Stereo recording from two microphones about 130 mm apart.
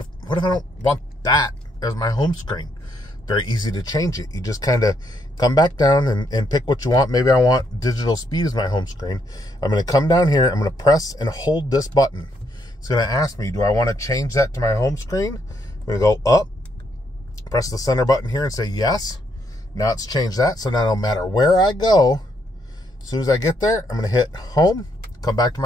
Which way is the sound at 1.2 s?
35° left (ahead or behind).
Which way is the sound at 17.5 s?
25° left (ahead or behind).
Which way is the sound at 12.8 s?
30° left (ahead or behind).